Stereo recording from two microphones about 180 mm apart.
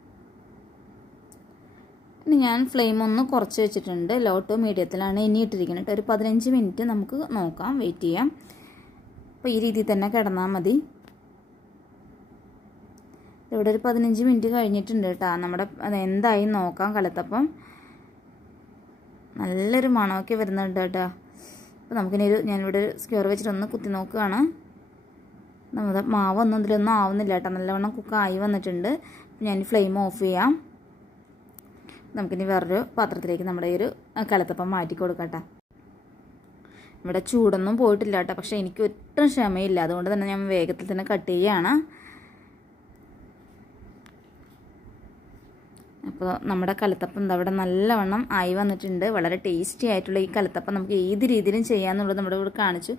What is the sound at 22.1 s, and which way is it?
A woman's voice, 20° left (ahead or behind).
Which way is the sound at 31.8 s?
15° left (ahead or behind).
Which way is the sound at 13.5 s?
20° left (ahead or behind).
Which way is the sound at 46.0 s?
5° left (ahead or behind).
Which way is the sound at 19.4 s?
20° left (ahead or behind).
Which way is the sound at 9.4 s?
20° left (ahead or behind).